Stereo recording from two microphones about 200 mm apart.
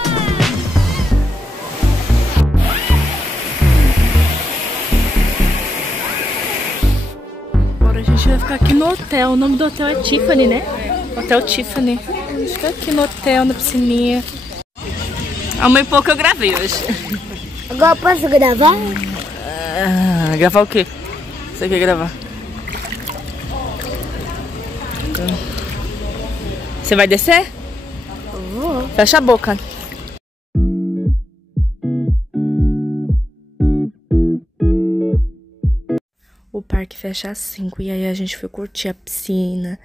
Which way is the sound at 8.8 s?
15° right (ahead or behind).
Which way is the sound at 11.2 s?
10° right (ahead or behind).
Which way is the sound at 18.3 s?
25° right (ahead or behind).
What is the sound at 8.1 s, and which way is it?
Music, 10° right (ahead or behind).